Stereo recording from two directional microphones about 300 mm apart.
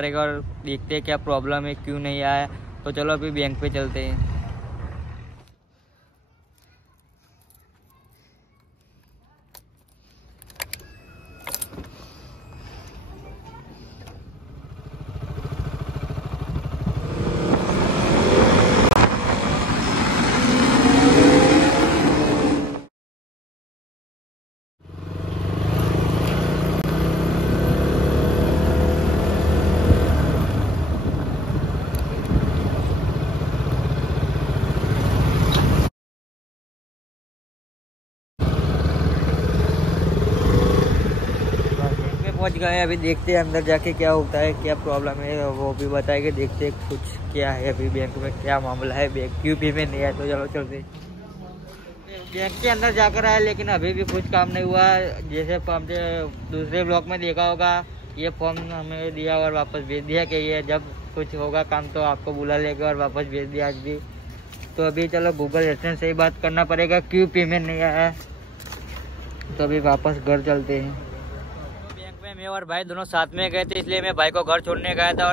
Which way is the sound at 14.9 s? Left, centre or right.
Centre.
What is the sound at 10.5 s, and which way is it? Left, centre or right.
Vehicle, centre.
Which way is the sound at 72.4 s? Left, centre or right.
Centre.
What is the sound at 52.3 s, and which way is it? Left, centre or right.
Speech, centre.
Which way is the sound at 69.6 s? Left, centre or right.
Centre.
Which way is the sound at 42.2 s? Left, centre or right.
Centre.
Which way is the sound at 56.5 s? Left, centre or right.
Centre.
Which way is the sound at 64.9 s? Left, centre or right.
Centre.